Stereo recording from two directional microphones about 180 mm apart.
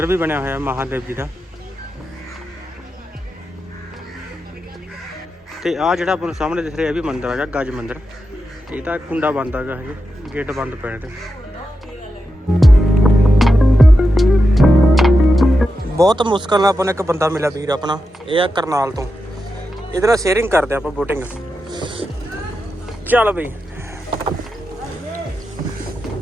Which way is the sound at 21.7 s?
25° right (ahead or behind).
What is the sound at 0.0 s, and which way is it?
Speech, 10° right (ahead or behind).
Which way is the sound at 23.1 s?
10° right (ahead or behind).